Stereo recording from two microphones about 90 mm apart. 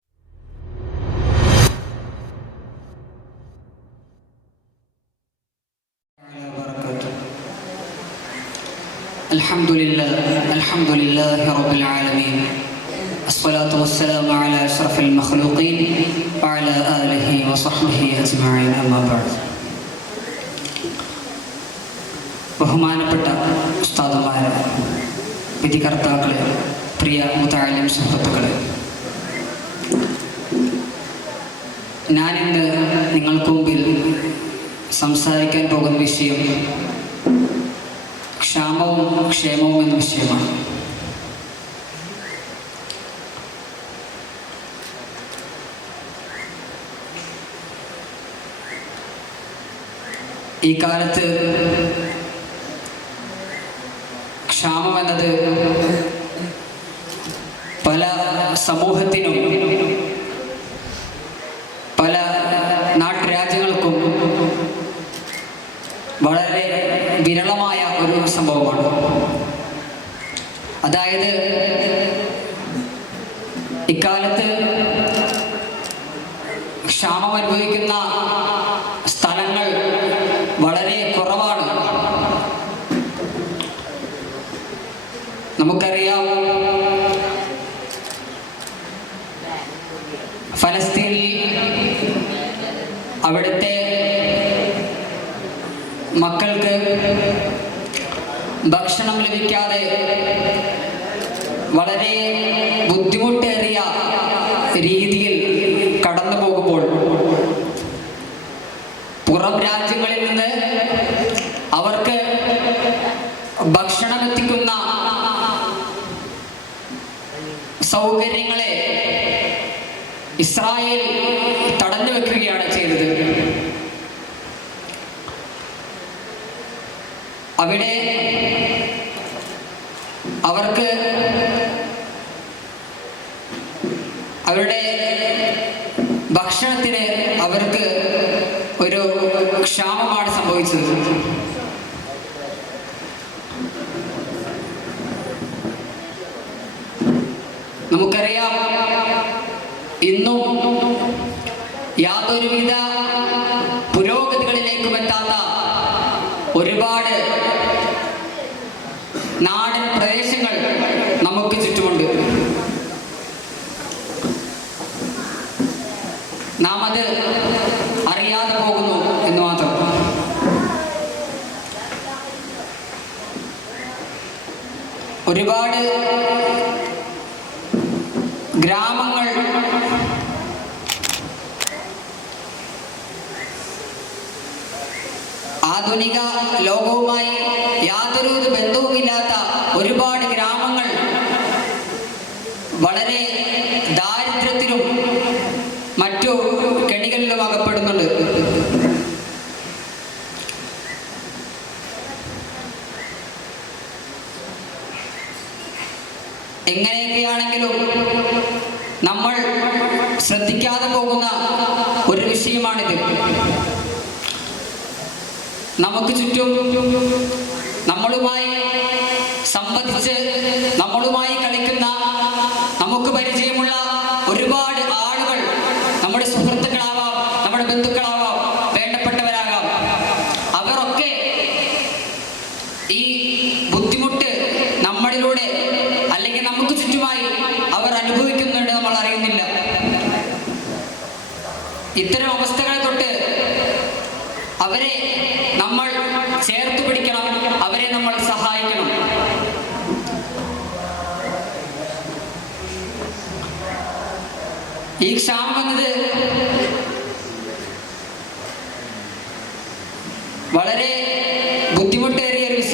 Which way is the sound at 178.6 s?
40° left (ahead or behind).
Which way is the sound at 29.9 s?
30° right (ahead or behind).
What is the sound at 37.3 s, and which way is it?
Music, 50° right (ahead or behind).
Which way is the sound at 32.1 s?
40° left (ahead or behind).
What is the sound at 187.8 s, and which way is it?
Music, 40° left (ahead or behind).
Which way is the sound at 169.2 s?
35° left (ahead or behind).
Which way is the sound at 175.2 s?
40° left (ahead or behind).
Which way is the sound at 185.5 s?
40° left (ahead or behind).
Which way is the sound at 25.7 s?
40° left (ahead or behind).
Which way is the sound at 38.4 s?
40° left (ahead or behind).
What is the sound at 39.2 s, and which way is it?
A man's voice, 40° left (ahead or behind).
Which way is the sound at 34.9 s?
40° left (ahead or behind).